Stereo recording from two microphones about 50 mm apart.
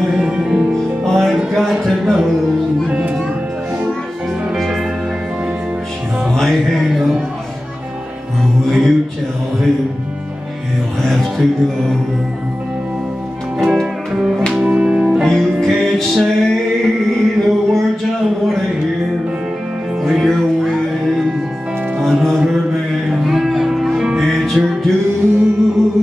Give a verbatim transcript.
I've got to know. Shall I hang up, or will you tell him he'll have to go? You can't say the words I want to hear when you're with another man. Answer, do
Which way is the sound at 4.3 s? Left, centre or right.
Centre.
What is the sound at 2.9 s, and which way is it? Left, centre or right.
Music, right.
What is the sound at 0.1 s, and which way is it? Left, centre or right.
Music, centre.